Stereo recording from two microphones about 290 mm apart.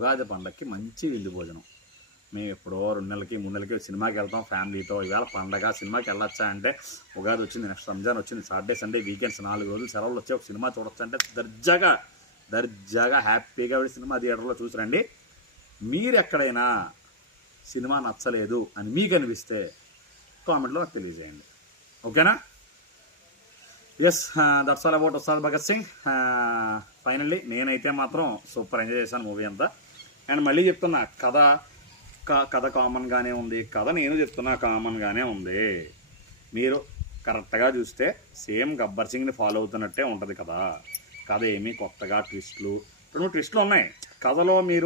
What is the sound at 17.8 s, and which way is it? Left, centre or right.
Speech, left.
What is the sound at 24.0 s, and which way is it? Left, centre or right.
Speech, centre.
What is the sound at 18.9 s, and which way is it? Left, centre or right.
Speech, centre.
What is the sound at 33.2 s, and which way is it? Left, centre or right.
Speech, centre.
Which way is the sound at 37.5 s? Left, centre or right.
Centre.